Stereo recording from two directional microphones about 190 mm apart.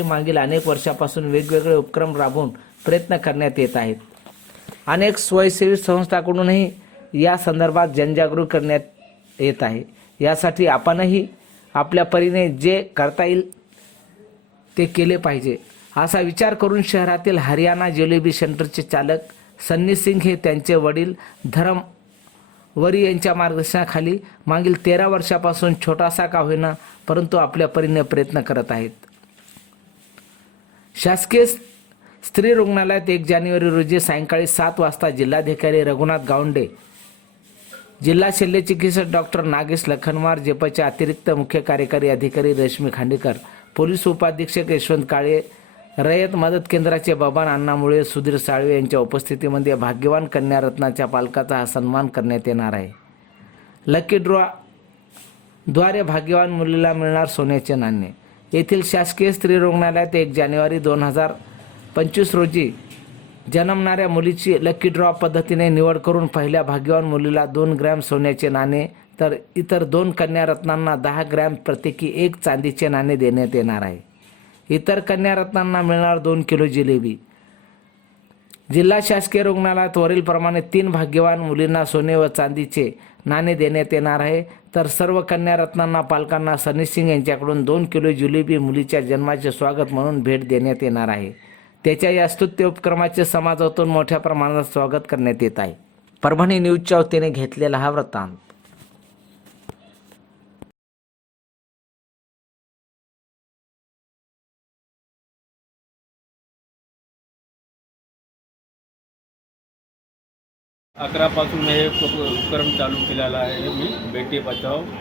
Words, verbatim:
मागील अनेक वर्षापासून वेगवेगळे उपक्रम राबवून प्रयत्न करण्यात येत आहेत. अनेक स्वयंसेवी संस्थांकडूनही या संदर्भात जनजागृती करण्यात येत आहे. यासाठी आपणही आपल्या परीने जे करता येईल ते केले पाहिजे असा विचार करून शहरातील हरियाणा ज्वेलरी सेंटरचे चालक सन्नी सिंग हे त्यांचे वडील धरम वरी यांच्या मार्गदर्शनाखाली मागील तेरा वर्षापासून छोटासा का होईना परंतु आपल्या परीने प्रयत्न करत आहेत. शासकीय स्त्री रुग्णालयात एक जानेवारी रोजी सायंकाळी सात वाजता जिल्हाधिकारी रघुनाथ गावंडे, जिल्हा शल्य चिकित्सक डॉक्टर नागेश लखनवार, जेपचे अतिरिक्त मुख्य कार्यकारी अधिकारी रश्मी खांडेकर, पोलीस उपाधीक्षक यशवंत काळे, रयत मदत केंद्राचे बबन अण्णामुळे, सुधीर साळवे यांच्या उपस्थितीमध्ये भाग्यवान कन्या रत्नाच्या पालकाचा हा सन्मान करण्यात येणार आहे. लकी ड्रॉ द्वारे भाग्यवान मुलीला मिळणार सोन्याचे नाणे. येथील शासकीय स्त्री रुग्णालयात एक जानेवारी दोन हजार पंचवीस रोजी जन्मणाऱ्या मुलीची लकी ड्रॉ पद्धतीने निवड करून पहिल्या भाग्यवान मुलीला दोन ग्रॅम सोन्याचे नाणे तर इतर दोन कन्या रत्नांना दहा ग्रॅम प्रत्येकी एक चांदीचे नाणे देण्यात येणार आहे. इतर कन्या रत्नांना मिळणार दोन किलो जिलेबी. जिल्हा शासकीय रुग्णालयात वरीलप्रमाणे तीन भाग्यवान मुलींना सोने व चांदीचे नाणे देण्यात येणार आहे. तर सर्व कन्या रत्नांना पालकांना सनी सिंग यांच्याकडून दोन किलो जिलेबी मुलीच्या जन्माचे स्वागत म्हणून भेट देण्यात येणार आहे. त्याच्या या स्तुत्य उपक्रमाचे समाजातून मोठ्या प्रमाणात स्वागत करण्यात येत आहे. परभणी न्यूजच्या वतीने घेतलेला हा वृत्तांत. अकरा पासून हे उपक्रम चालू केलेला आहे मी बेटी बचाओ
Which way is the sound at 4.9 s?
10° right (ahead or behind).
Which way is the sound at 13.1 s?
35° left (ahead or behind).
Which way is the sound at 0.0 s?
40° left (ahead or behind).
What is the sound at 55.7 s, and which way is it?
Speech, 40° left (ahead or behind).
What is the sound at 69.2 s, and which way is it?
Speech, 40° left (ahead or behind).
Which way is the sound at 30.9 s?
40° left (ahead or behind).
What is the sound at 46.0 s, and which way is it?
Speech, 40° left (ahead or behind).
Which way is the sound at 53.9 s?
45° left (ahead or behind).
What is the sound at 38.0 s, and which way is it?
A man's voice, 40° left (ahead or behind).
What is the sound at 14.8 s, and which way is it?
Speech, 50° left (ahead or behind).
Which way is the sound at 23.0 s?
45° left (ahead or behind).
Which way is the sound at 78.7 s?
40° left (ahead or behind).